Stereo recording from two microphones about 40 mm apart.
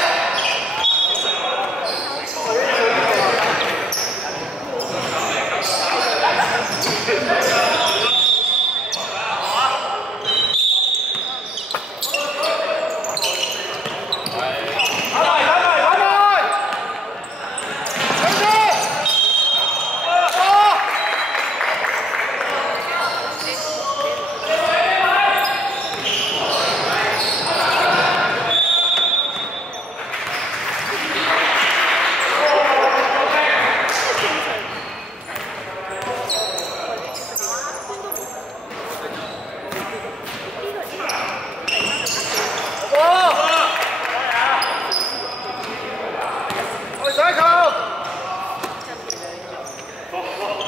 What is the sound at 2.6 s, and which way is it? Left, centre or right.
Basketball bounce, centre.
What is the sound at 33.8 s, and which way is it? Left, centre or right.
Ping, centre.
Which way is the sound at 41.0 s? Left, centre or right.
Centre.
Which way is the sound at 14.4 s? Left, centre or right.
Centre.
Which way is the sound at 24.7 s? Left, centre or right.
Centre.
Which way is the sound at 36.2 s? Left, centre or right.
Left.